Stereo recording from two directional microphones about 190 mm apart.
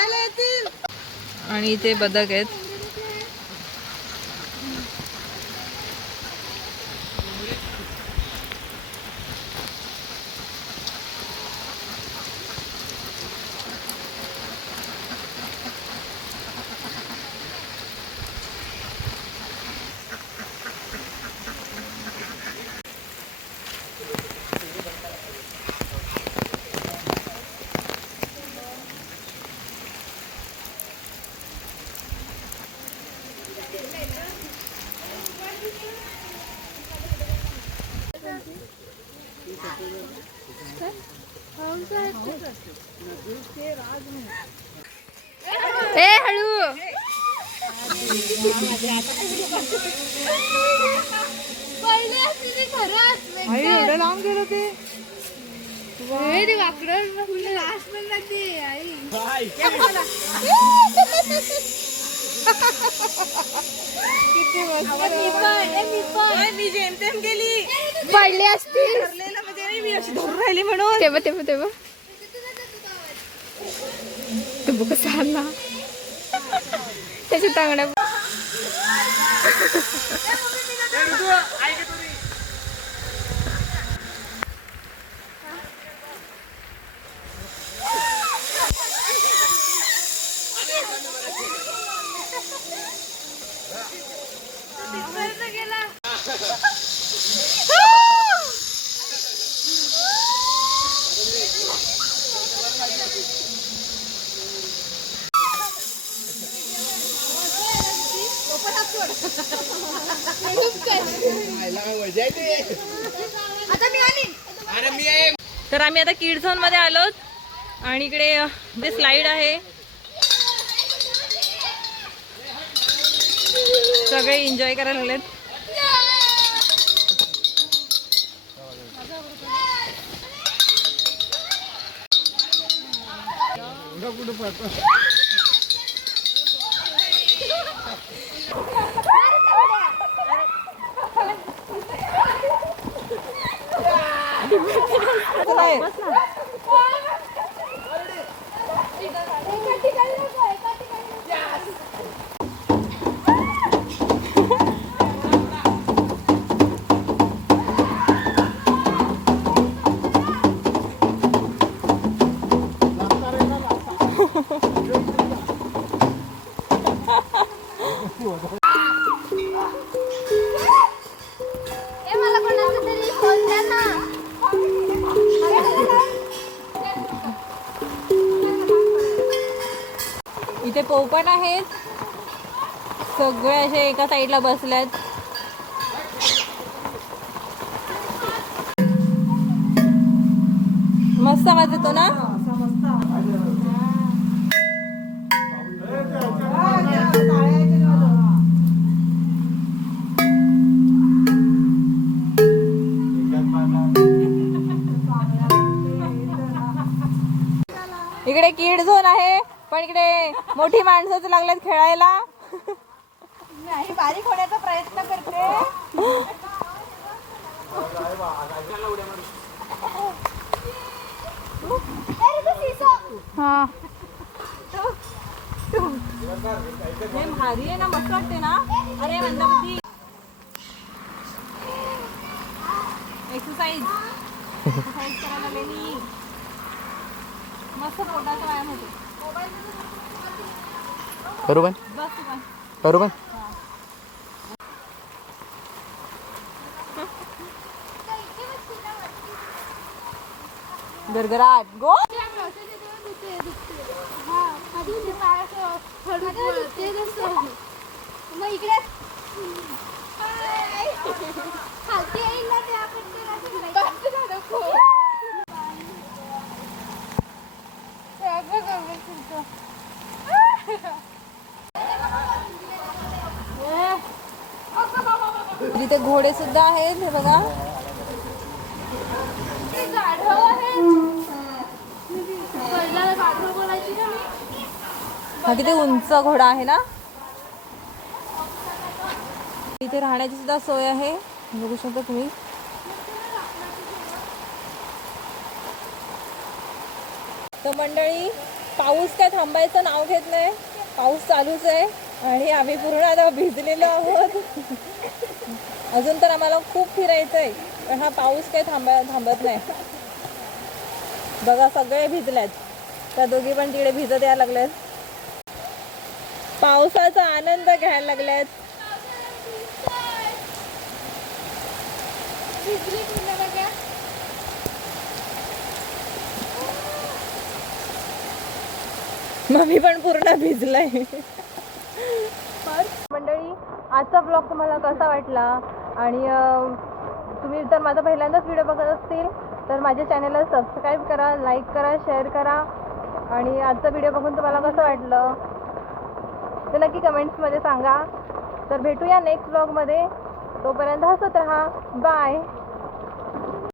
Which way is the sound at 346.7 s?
Centre (ahead or behind).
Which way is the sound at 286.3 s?
Centre (ahead or behind).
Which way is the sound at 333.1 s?
5° left (ahead or behind).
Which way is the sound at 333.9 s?
Centre (ahead or behind).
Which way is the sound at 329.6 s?
35° right (ahead or behind).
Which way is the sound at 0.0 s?
30° left (ahead or behind).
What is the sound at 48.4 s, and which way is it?
Speech, 35° left (ahead or behind).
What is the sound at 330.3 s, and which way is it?
Speech, 30° right (ahead or behind).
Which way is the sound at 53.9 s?
40° right (ahead or behind).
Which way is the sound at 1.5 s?
5° right (ahead or behind).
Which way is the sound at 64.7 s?
35° right (ahead or behind).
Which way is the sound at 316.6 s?
45° right (ahead or behind).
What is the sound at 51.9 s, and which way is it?
Speech, 20° left (ahead or behind).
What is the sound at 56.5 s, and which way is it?
Speech, 40° left (ahead or behind).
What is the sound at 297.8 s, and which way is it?
A woman's voice, 20° right (ahead or behind).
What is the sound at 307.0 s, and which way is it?
A woman's voice, 20° right (ahead or behind).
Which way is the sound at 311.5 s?
25° right (ahead or behind).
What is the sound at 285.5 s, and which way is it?
Speech, 15° right (ahead or behind).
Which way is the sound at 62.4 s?
45° right (ahead or behind).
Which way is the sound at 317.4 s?
25° right (ahead or behind).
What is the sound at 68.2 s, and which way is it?
Speech, 15° right (ahead or behind).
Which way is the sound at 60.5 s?
15° right (ahead or behind).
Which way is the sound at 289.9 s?
20° right (ahead or behind).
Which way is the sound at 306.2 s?
15° right (ahead or behind).